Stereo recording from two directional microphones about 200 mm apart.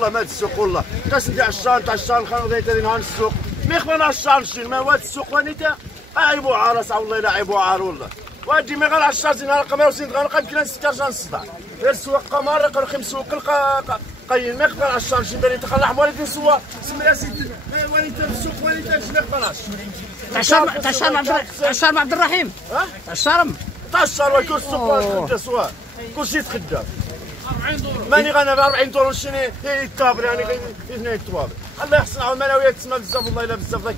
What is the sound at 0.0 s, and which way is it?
Speech, 5° right (ahead or behind).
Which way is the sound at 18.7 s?
60° right (ahead or behind).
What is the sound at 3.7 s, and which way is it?
A man's voice, 5° right (ahead or behind).